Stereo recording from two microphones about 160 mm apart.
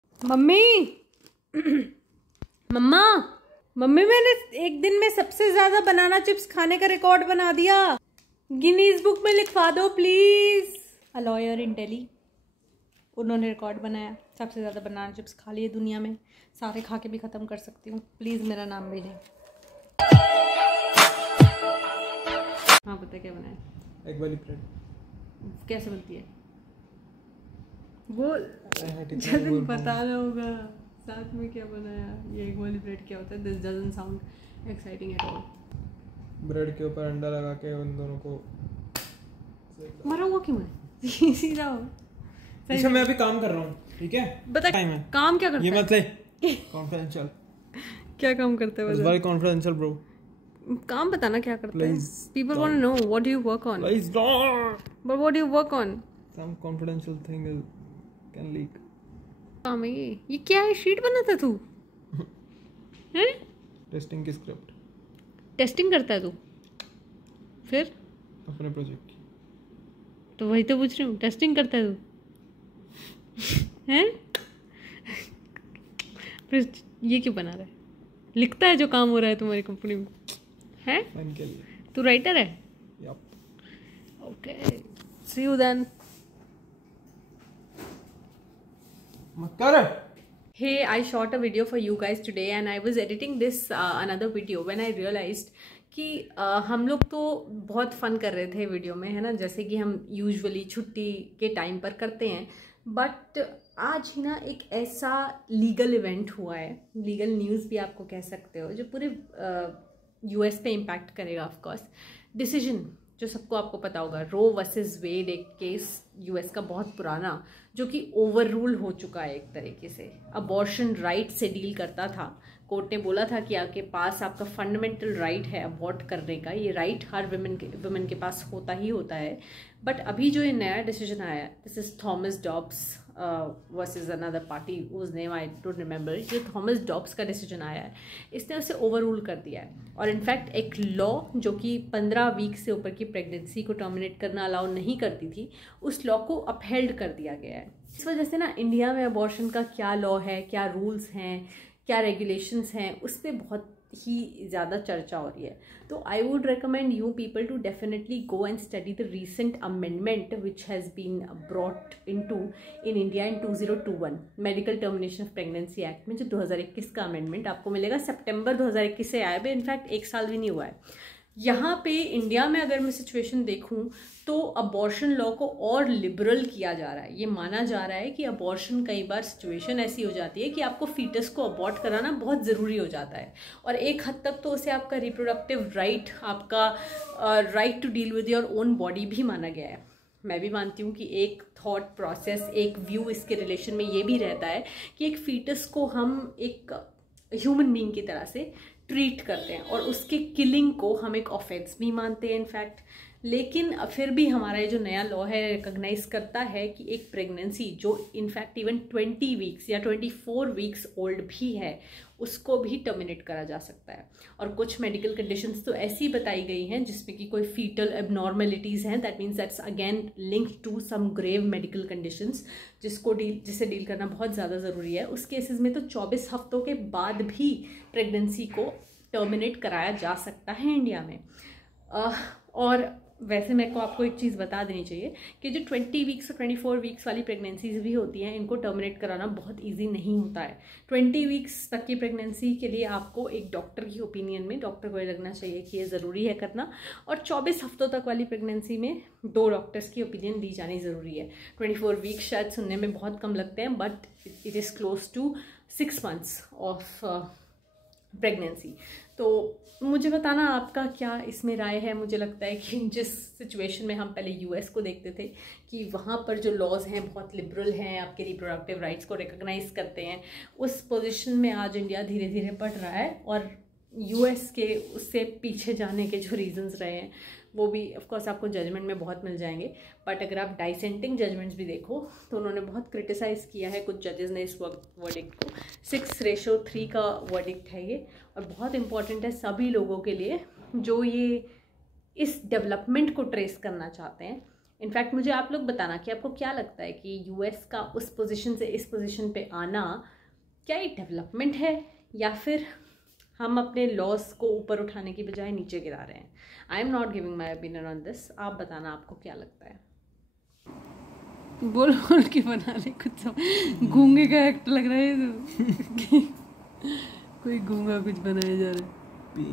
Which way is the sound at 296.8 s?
Centre (ahead or behind).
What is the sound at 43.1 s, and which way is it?
A man's voice, 40° right (ahead or behind).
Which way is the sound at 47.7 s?
5° right (ahead or behind).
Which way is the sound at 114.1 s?
10° right (ahead or behind).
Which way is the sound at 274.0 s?
15° right (ahead or behind).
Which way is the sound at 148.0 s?
10° right (ahead or behind).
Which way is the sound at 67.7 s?
20° right (ahead or behind).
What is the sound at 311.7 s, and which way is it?
A woman's voice, 15° right (ahead or behind).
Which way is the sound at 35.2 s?
5° right (ahead or behind).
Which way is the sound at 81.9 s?
10° right (ahead or behind).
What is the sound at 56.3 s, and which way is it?
Speech, 50° right (ahead or behind).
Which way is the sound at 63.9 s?
90° right.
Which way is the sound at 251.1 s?
10° right (ahead or behind).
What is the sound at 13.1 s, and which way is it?
A woman's voice, centre (ahead or behind).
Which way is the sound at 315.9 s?
20° right (ahead or behind).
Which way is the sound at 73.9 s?
20° right (ahead or behind).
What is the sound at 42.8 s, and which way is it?
A man's voice, 20° right (ahead or behind).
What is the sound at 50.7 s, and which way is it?
A woman's voice, centre (ahead or behind).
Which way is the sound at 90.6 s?
5° right (ahead or behind).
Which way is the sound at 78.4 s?
15° right (ahead or behind).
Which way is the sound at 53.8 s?
45° right (ahead or behind).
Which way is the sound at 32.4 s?
10° left (ahead or behind).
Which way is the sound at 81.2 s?
80° right.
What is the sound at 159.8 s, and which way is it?
A woman's voice, 10° right (ahead or behind).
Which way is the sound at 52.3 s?
Centre (ahead or behind).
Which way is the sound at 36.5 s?
20° right (ahead or behind).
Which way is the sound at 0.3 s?
10° right (ahead or behind).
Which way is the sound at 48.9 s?
75° right (ahead or behind).